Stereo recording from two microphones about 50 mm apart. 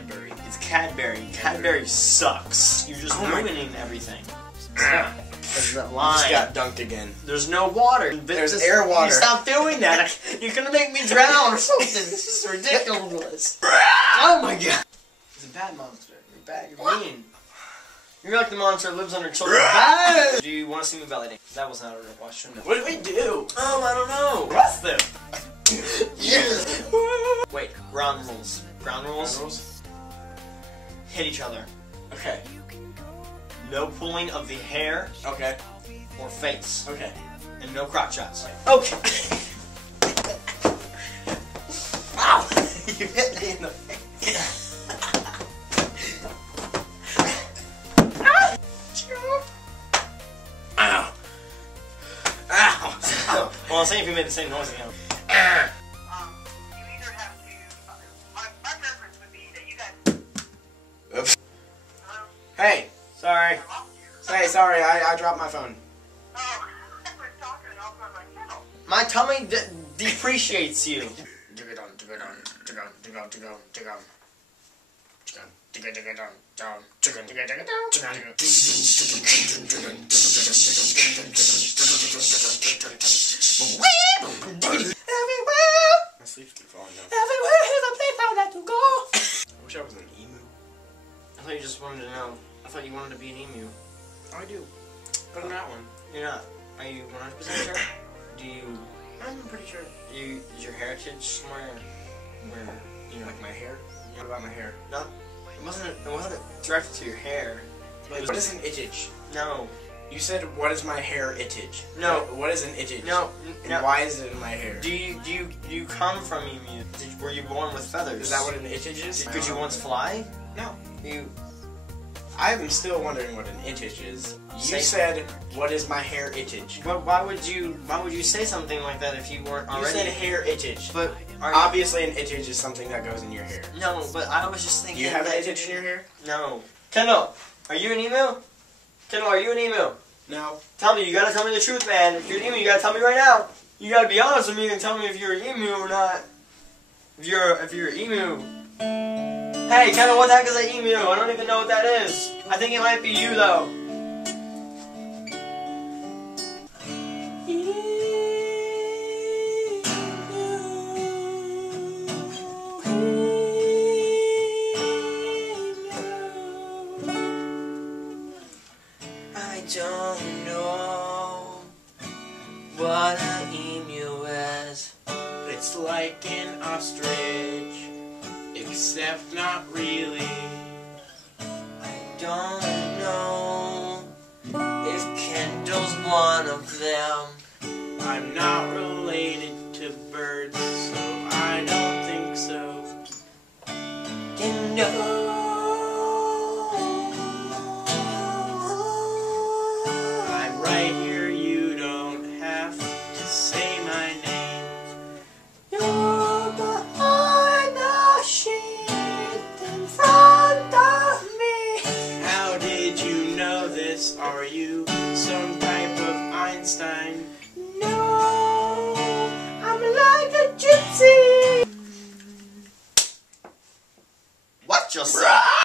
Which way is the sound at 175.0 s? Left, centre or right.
Right.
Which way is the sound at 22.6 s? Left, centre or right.
Centre.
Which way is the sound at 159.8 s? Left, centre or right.
Centre.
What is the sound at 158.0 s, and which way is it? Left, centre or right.
Music, centre.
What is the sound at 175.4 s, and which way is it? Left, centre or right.
Music, centre.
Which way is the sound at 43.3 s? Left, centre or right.
Centre.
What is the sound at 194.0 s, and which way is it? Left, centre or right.
Music, centre.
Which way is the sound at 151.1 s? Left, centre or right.
Right.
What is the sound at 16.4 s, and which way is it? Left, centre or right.
Speech, centre.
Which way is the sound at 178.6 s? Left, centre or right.
Centre.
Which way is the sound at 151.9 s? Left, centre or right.
Centre.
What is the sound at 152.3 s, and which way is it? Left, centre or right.
Music, centre.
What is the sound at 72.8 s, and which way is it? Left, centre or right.
Beatboxing, centre.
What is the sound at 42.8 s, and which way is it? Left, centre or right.
Speech, centre.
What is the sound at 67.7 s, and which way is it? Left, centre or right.
Music, centre.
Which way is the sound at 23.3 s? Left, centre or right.
Centre.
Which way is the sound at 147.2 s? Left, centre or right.
Centre.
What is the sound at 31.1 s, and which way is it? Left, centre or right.
Speech, centre.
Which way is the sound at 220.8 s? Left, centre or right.
Centre.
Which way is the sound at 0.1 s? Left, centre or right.
Centre.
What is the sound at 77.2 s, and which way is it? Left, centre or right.
Beatboxing, centre.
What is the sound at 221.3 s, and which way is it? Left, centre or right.
Cat, centre.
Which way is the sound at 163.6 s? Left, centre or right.
Centre.